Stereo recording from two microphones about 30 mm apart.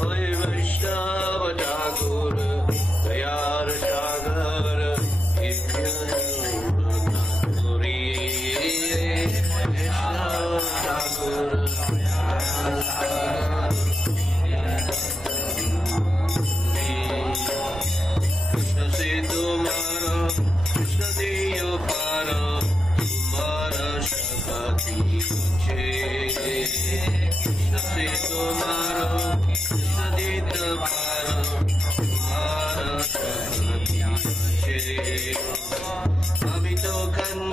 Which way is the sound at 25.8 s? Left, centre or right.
Centre.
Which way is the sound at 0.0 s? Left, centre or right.
Left.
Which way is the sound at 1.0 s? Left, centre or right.
Left.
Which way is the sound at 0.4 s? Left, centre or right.
Left.